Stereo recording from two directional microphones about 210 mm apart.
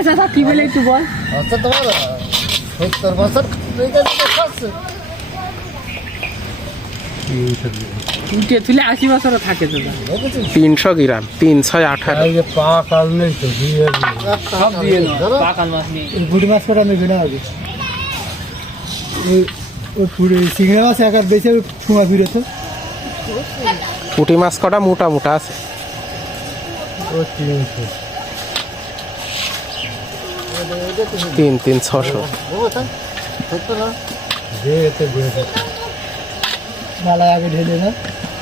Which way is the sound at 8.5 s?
55° right (ahead or behind).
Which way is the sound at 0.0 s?
50° right (ahead or behind).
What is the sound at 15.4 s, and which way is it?
Speech, 40° right (ahead or behind).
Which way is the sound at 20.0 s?
40° right (ahead or behind).